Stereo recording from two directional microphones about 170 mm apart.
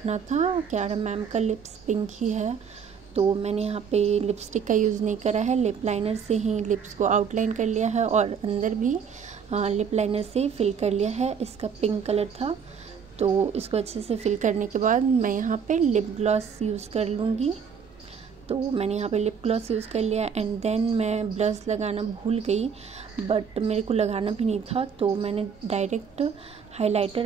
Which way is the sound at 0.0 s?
40° right (ahead or behind).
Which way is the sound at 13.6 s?
35° right (ahead or behind).